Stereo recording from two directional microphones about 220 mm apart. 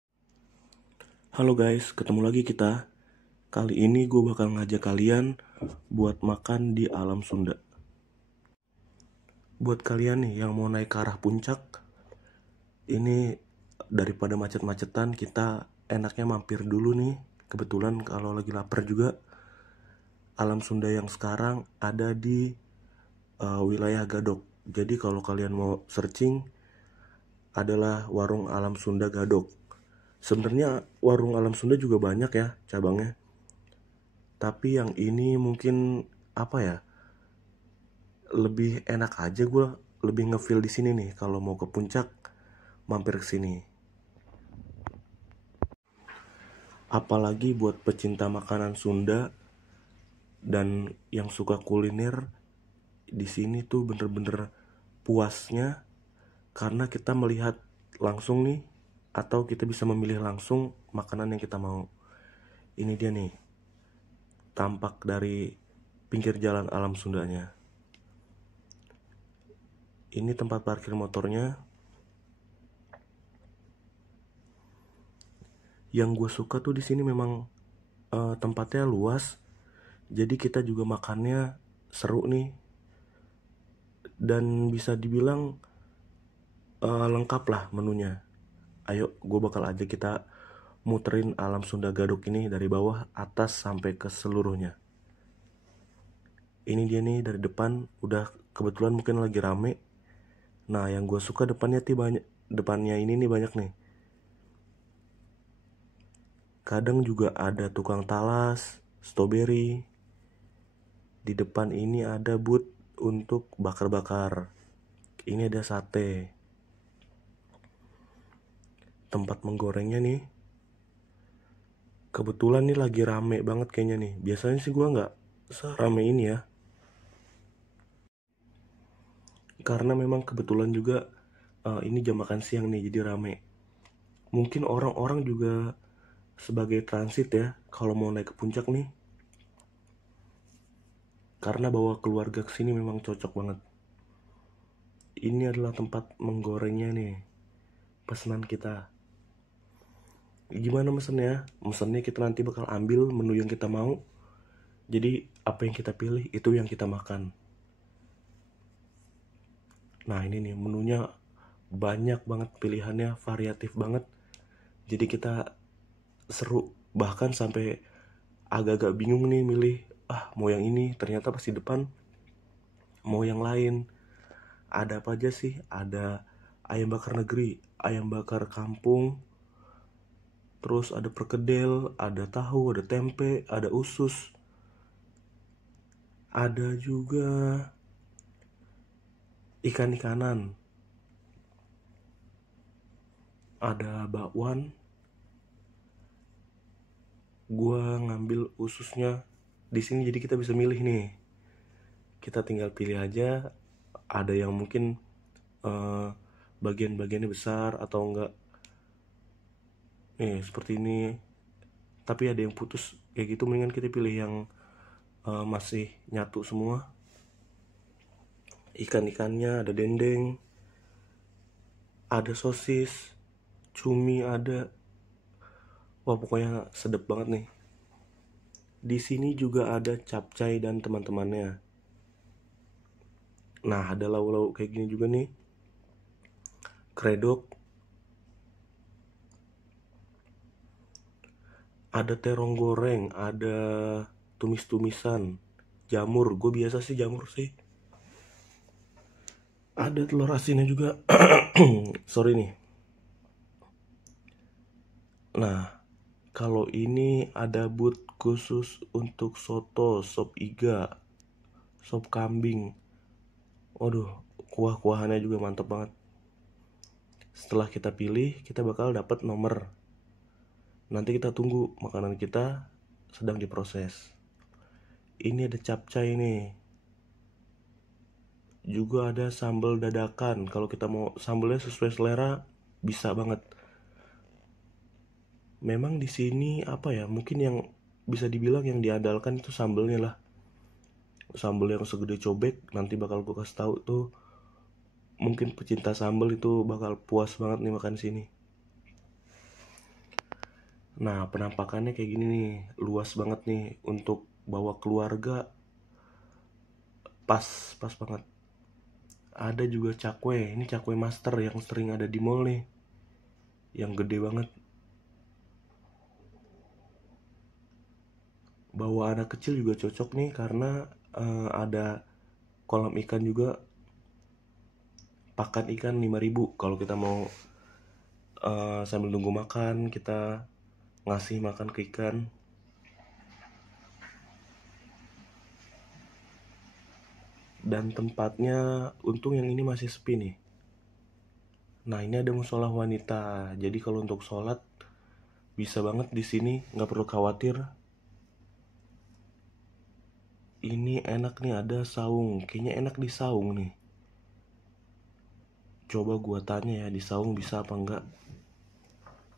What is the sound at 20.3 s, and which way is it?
Speech, 15° right (ahead or behind).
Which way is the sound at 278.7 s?
Centre (ahead or behind).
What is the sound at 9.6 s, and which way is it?
Speech, 15° right (ahead or behind).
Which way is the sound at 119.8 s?
5° right (ahead or behind).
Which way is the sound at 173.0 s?
5° right (ahead or behind).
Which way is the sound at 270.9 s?
Centre (ahead or behind).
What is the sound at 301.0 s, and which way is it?
Speech, 5° right (ahead or behind).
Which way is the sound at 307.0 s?
10° right (ahead or behind).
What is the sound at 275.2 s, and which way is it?
Speech, centre (ahead or behind).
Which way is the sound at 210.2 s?
10° right (ahead or behind).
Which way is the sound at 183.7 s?
Centre (ahead or behind).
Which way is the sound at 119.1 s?
5° right (ahead or behind).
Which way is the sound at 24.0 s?
15° right (ahead or behind).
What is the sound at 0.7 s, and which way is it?
Speech, 15° right (ahead or behind).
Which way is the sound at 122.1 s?
5° right (ahead or behind).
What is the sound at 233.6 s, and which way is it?
Speech, 5° right (ahead or behind).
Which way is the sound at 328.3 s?
5° right (ahead or behind).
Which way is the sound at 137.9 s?
Centre (ahead or behind).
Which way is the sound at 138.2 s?
10° right (ahead or behind).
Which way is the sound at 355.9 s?
5° right (ahead or behind).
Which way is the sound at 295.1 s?
10° left (ahead or behind).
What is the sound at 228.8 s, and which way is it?
Speech, 5° right (ahead or behind).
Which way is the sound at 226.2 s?
Centre (ahead or behind).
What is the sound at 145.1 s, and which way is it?
Speech, 5° right (ahead or behind).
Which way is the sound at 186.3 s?
10° right (ahead or behind).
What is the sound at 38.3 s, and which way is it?
Speech, 15° right (ahead or behind).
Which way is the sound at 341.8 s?
Centre (ahead or behind).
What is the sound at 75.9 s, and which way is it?
Speech, 10° right (ahead or behind).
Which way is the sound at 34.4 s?
15° right (ahead or behind).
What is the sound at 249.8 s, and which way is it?
Speech, 5° right (ahead or behind).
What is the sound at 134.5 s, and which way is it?
Speech, 5° right (ahead or behind).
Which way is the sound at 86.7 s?
5° right (ahead or behind).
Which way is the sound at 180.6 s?
10° right (ahead or behind).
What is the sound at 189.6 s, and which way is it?
Speech, 15° right (ahead or behind).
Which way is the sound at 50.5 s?
10° right (ahead or behind).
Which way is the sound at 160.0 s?
10° right (ahead or behind).